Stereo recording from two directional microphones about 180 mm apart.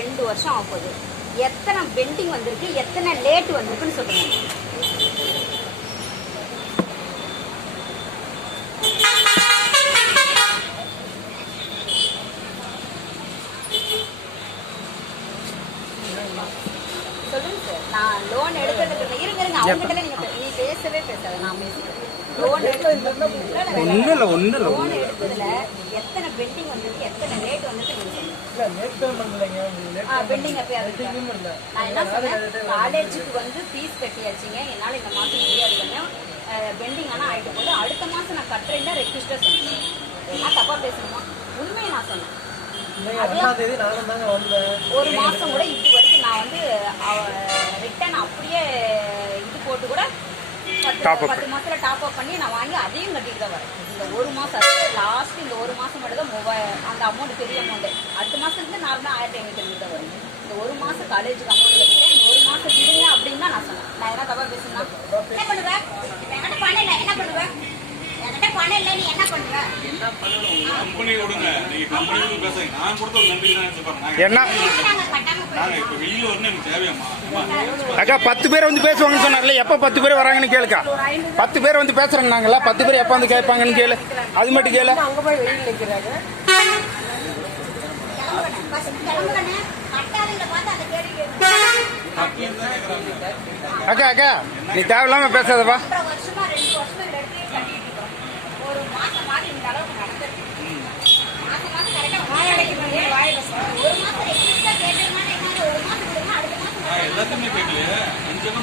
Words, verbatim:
ரெண்டு வருஷம் ஆகுது. எத்தனை பெண்டிங் வந்திருக்கு, எத்தனை லேட் வந்திருக்குன்னு சொல்லுங்க. சொல்லுங்க சார். நான் லோன் எடுக்கிறதுக்கு இருங்க இருங்க அவங்ககிட்ட நீங்க நீ பேசவே பேசாத, நான் பேசுறேன். லோன் எடுக்கிறதுல ஒண்ணு இல்ல ஒண்ணு இல்ல லோன் எடுக்கிறதுல எத்தனை பெண்டிங் வந்திருக்கு, எத்தனை லேட் வந்திருக்கு சொல்லுங்க. இல்ல லேட் பேமெண்ட் இல்லங்க, லேட் ஆ பெண்டிங் அப்பே அதுக்கு இல்ல. நான் என்ன சொல்றேன், காலேஜுக்கு வந்து ஃபீஸ் கட்டியாச்சுங்க, என்னால இந்த மாசம் முடியாதுங்க, பெண்டிங் ஆனா ஆயிட்டு போகுது, அடுத்த மாசம் நான் கட்டுறேன்னா ரெக்வெஸ்டா சொன்னேன். நான் தப்பா பேசணுமா? உண்மையை நான் சொன்னேன். ஒரு மாசம் கூட இது வரைக்கும் நான் வந்து ரிட்டர்ன் அப்படியே இது போட்டு கூட பத்து பத்து மாசத்துல டாப் அப் பண்ணி நான் வாங்கி அதையும் கட்டிட்டு தான் வரேன். இந்த ஒரு மாசம் லாஸ்ட் இந்த ஒரு மாசம் மட்டும் தான் மூவாயிரம் அந்த அமௌண்ட் பெரிய அமௌண்ட். அடுத்த மாசம் இருந்து நார்மலா ஆயிரத்தி ஐநூத்தி ஐம்பது தான் வரும். இந்த ஒரு மாசம் காலேஜுக்கு அமௌண்ட் கட்டிட்டேன். இந்த ஒரு மாசம் விடுங்க அப்படின்னு தான் நான் சொன்னேன். நான் என்ன தப்பா பேசுனா என்ன பண்ணுவேன்? என்கிட்ட பணம் இல்லை, என்ன பண்ணுவேன்? என்கிட்ட பணம் இல்லை, நீ என்ன பண்ணுவ? என்ன பண்ணணும்? கம்பெனி விடுங்க, நீங்க கம்பெனிக்கு பேசுங்க. நான் கொடுத்த நன்றி தான் சொல்றேன். என்ன நாங்க இப்ப வெளியில வரணும், எனக்கு தேவையாமா? அக்கா பத்து பேர் வந்து பேசுவாங்கன்னு சொன்னார்ல, எப்ப பத்து பேர் வராங்கன்னு கேளுக்கா. பத்து பேர் வந்து பேசுறாங்க நாங்களா, பத்து பேர் எப்ப வந்து கேட்பாங்கன்னு கேளு. அது மட்டும் கேளு. அங்க போய் வெளியில நிக்கிறாங்க. அக்கா அக்கா நீ தேவையில்லாம பேசாதப்பா. எல்லாத்தையுமே கேட்கலையே.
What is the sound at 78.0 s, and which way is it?
A man's voice, 15° right (ahead or behind).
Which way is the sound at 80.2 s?
15° right (ahead or behind).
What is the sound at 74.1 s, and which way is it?
A man's voice, 15° right (ahead or behind).